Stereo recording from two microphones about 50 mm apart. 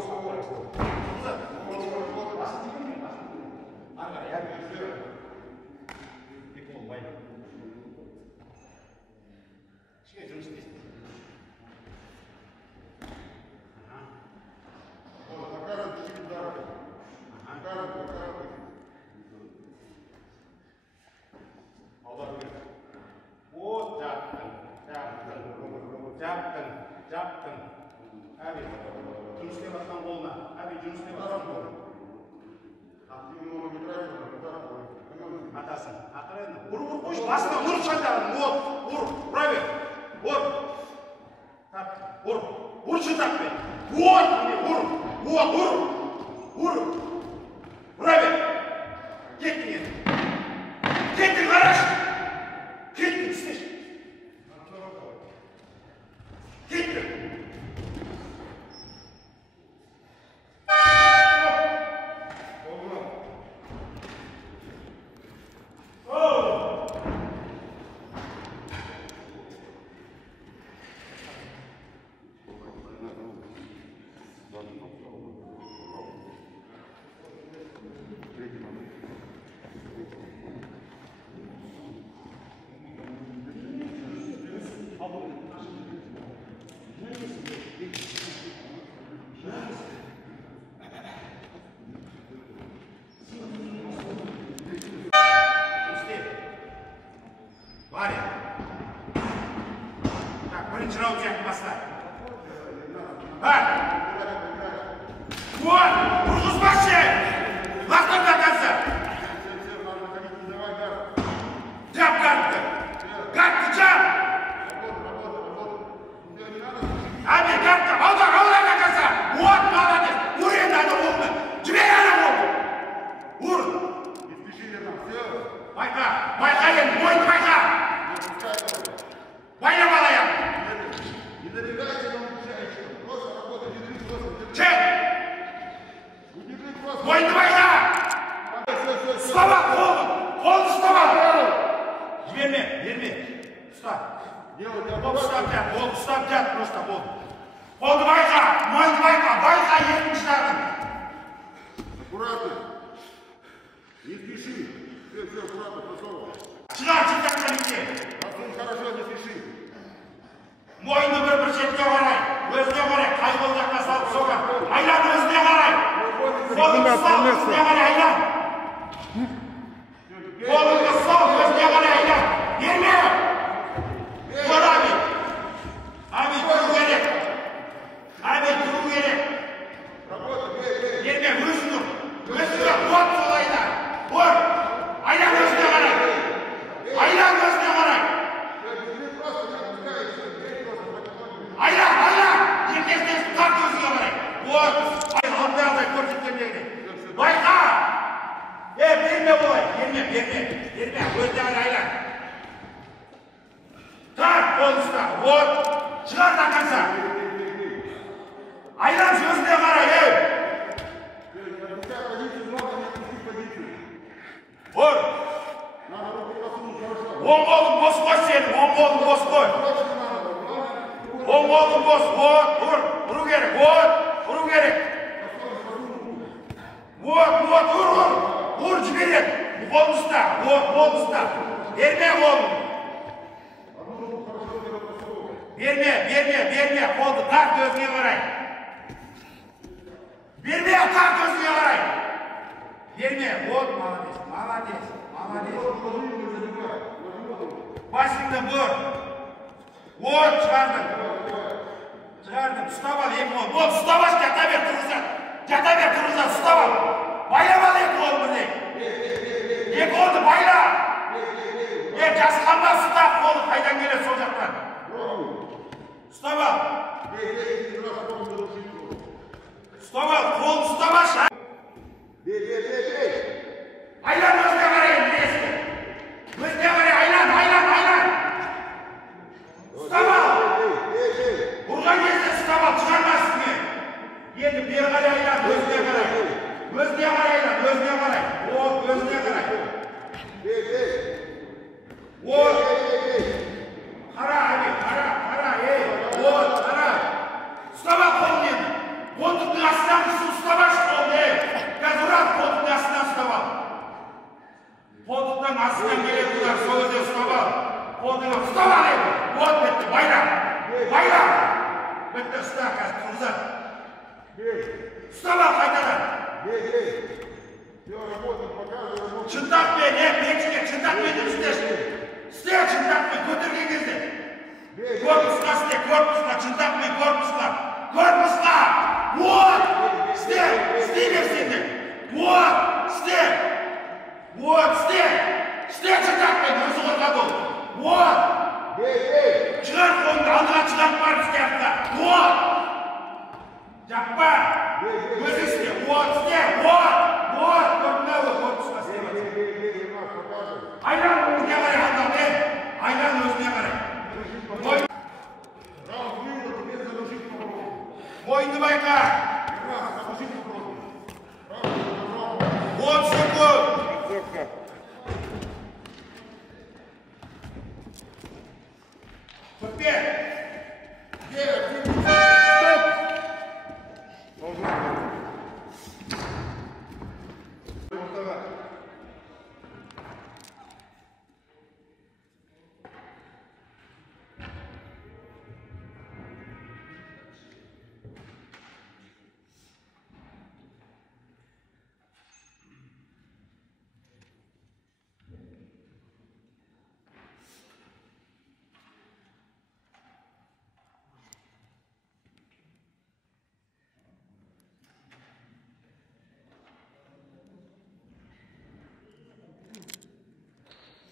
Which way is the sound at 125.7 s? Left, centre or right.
Centre.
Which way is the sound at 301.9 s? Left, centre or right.
Centre.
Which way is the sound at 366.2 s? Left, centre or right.
Centre.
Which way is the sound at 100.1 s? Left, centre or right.
Centre.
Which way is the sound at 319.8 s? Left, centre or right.
Centre.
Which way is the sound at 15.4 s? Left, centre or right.
Centre.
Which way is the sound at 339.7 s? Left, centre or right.
Centre.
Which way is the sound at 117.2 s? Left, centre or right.
Centre.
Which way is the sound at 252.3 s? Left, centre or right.
Centre.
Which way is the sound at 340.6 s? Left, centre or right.
Centre.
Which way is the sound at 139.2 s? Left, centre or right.
Centre.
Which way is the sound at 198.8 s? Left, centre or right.
Centre.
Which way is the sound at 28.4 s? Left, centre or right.
Centre.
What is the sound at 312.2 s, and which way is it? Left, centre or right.
A woman's voice, centre.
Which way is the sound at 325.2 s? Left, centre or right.
Centre.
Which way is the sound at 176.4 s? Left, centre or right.
Centre.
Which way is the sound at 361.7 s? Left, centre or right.
Centre.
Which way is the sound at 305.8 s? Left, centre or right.
Centre.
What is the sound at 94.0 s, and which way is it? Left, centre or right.
Thump, centre.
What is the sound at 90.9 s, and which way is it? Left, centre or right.
Gasp, centre.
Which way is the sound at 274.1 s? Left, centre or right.
Centre.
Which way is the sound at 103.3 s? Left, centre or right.
Centre.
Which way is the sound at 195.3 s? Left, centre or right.
Centre.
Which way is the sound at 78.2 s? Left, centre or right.
Centre.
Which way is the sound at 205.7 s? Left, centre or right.
Centre.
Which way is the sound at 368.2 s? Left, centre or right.
Centre.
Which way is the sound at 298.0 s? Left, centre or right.
Centre.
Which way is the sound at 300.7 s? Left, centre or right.
Centre.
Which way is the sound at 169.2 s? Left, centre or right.
Centre.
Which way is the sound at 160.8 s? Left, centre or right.
Centre.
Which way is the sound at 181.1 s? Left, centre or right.
Centre.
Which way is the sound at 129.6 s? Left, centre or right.
Centre.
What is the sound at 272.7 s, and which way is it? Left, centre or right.
A man's voice, centre.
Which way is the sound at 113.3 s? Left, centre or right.
Centre.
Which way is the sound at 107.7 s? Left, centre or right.
Centre.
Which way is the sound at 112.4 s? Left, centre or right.
Centre.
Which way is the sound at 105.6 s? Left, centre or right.
Centre.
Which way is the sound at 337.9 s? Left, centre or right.
Right.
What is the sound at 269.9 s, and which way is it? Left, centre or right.
A man's voice, centre.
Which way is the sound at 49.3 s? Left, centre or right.
Centre.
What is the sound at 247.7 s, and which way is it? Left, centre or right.
A man's voice, centre.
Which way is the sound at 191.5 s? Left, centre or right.
Centre.